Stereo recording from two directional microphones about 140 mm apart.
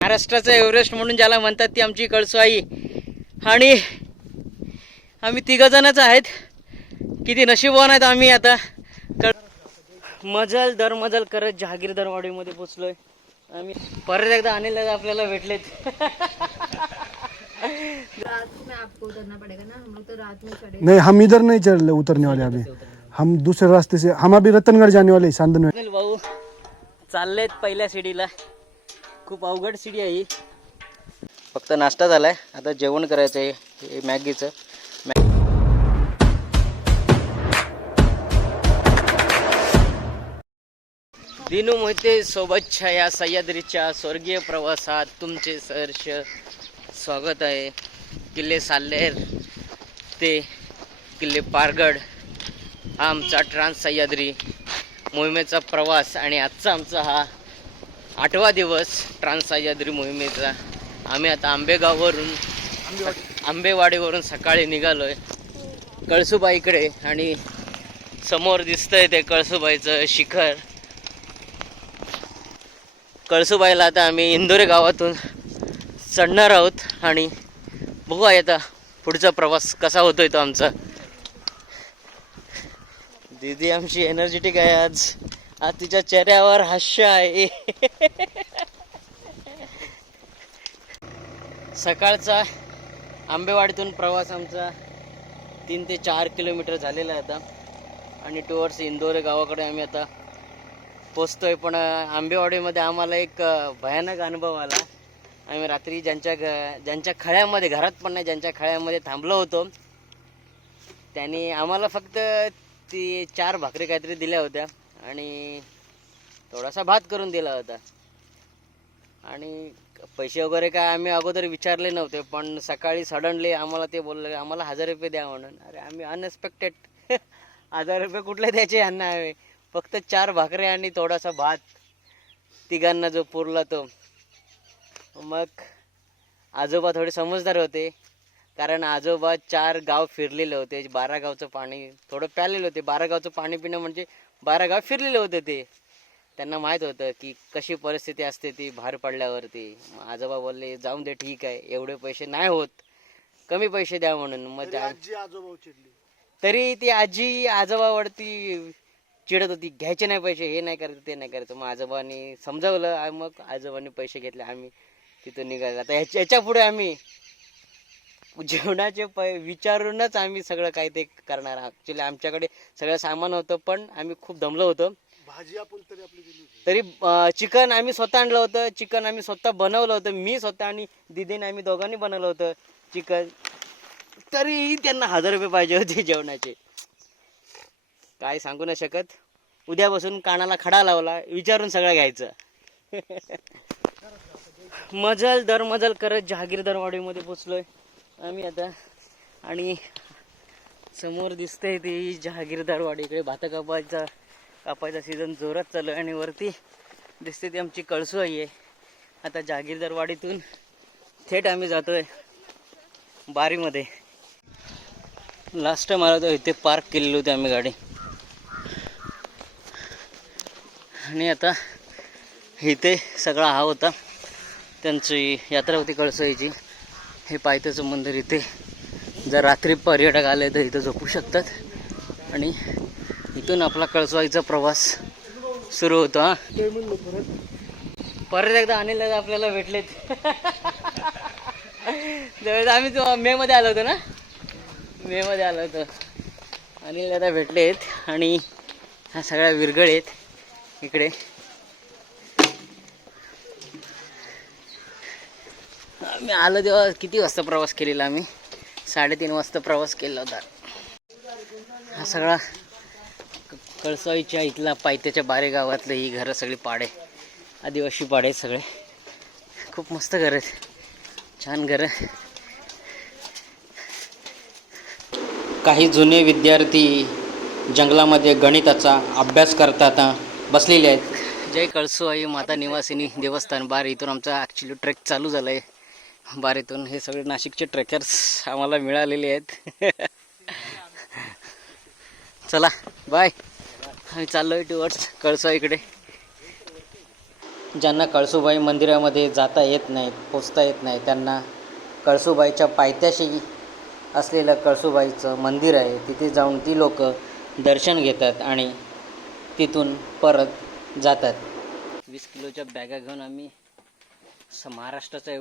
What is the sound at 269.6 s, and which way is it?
Speech, 15° left (ahead or behind).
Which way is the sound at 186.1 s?
35° right (ahead or behind).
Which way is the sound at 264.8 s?
35° left (ahead or behind).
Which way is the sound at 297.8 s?
35° right (ahead or behind).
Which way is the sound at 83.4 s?
25° right (ahead or behind).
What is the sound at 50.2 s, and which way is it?
Speech, 15° right (ahead or behind).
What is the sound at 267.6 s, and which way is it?
Speech, 45° left (ahead or behind).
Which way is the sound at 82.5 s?
15° right (ahead or behind).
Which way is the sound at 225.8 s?
20° left (ahead or behind).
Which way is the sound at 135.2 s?
20° right (ahead or behind).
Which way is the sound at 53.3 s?
15° right (ahead or behind).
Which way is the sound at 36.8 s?
Centre (ahead or behind).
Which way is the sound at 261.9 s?
20° left (ahead or behind).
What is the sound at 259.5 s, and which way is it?
Speech, 10° left (ahead or behind).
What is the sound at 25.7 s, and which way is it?
Speech, 60° right (ahead or behind).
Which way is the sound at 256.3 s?
25° left (ahead or behind).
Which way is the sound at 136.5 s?
20° right (ahead or behind).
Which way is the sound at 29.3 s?
20° right (ahead or behind).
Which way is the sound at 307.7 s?
50° right (ahead or behind).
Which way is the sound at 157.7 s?
20° right (ahead or behind).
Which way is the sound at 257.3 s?
5° left (ahead or behind).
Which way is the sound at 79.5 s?
Centre (ahead or behind).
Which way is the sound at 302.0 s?
15° right (ahead or behind).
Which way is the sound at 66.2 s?
25° right (ahead or behind).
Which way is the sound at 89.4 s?
30° right (ahead or behind).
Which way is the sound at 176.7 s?
25° right (ahead or behind).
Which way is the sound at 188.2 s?
25° right (ahead or behind).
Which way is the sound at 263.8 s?
45° left (ahead or behind).